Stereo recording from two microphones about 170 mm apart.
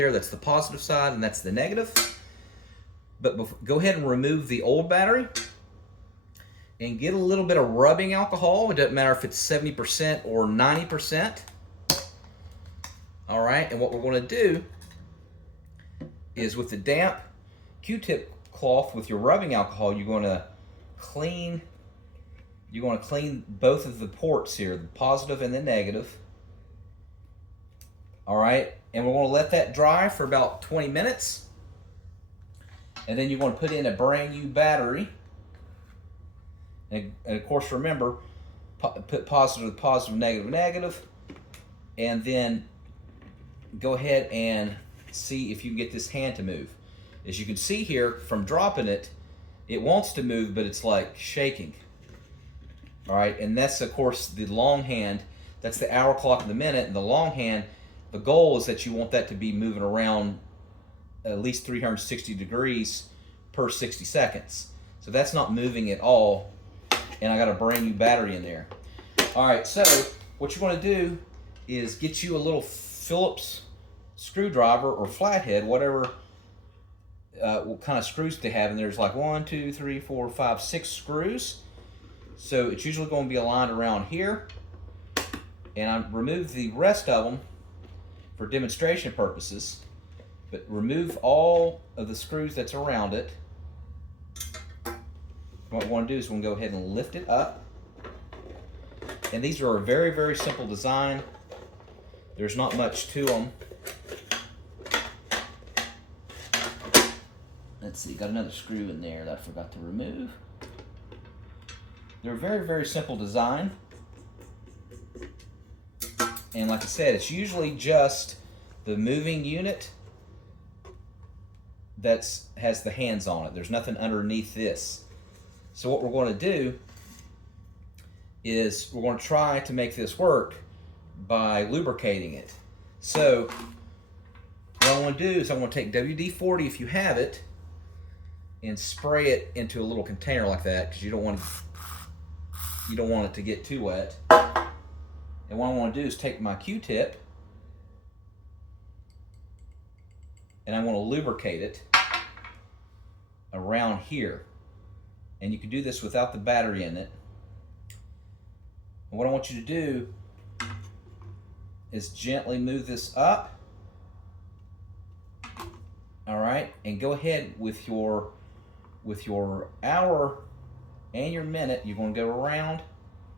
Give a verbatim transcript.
here. That's the positive side and that's the negative. But before, go ahead and remove the old battery and get a little bit of rubbing alcohol. It doesn't matter if it's seventy percent or ninety percent. All right, and what we're going to do is with the damp Q-tip cloth with your rubbing alcohol, you're going to clean you're going to clean both of the ports here, the positive and the negative. All right, and we're going to let that dry for about twenty minutes. And then you're going to put in a brand new battery. And, and of course, remember, po put positive, positive, negative, negative. And then go ahead and see if you can get this hand to move. As you can see here, from dropping it, it wants to move, but it's like shaking. All right, and that's, of course, the long hand. That's the hour clock of the minute. And the long hand, the goal is that you want that to be moving around at least three hundred sixty degrees per sixty seconds. So that's not moving at all. And I got a brand new battery in there. All right, so what you want to do is get you a little Phillips screwdriver or flathead, whatever uh, what kind of screws they have. And there's like one, two, three, four, five, six screws. So it's usually going to be aligned around here. And I removed the rest of them for demonstration purposes. But remove all of the screws that's around it. What we want to do is we're going to go ahead and lift it up. And these are a very, very simple design. There's not much to them. Let's see, got another screw in there that I forgot to remove. They're a very, very simple design. And like I said, it's usually just the moving unit that has the hands on it. There's nothing underneath this. So what we're going to do is we're going to try to make this work by lubricating it. So what I want to do is I want to take W D forty, if you have it, and spray it into a little container like that, because you don't want to, you don't want it to get too wet. And what I want to do is take my Q-tip and I want to lubricate it around here. And you can do this without the battery in it. And what I want you to do is gently move this up. All right, and go ahead with your with your hour and your minute. You're going to go around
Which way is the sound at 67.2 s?
45° left (ahead or behind).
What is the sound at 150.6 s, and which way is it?
Speech, 45° left (ahead or behind).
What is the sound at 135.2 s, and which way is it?
Speech, 50° left (ahead or behind).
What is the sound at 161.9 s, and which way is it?
Speech, 45° left (ahead or behind).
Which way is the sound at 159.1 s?
45° left (ahead or behind).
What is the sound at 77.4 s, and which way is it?
Speech, 45° left (ahead or behind).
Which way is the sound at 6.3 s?
55° left (ahead or behind).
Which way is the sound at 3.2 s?
55° left (ahead or behind).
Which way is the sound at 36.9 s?
45° left (ahead or behind).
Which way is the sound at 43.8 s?
45° left (ahead or behind).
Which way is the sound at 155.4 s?
45° left (ahead or behind).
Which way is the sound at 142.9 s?
60° left (ahead or behind).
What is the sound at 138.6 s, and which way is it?
Speech, 50° left (ahead or behind).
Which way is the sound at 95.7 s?
45° left (ahead or behind).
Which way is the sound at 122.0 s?
45° left (ahead or behind).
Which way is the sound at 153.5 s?
45° left (ahead or behind).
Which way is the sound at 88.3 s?
45° left (ahead or behind).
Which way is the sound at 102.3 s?
45° left (ahead or behind).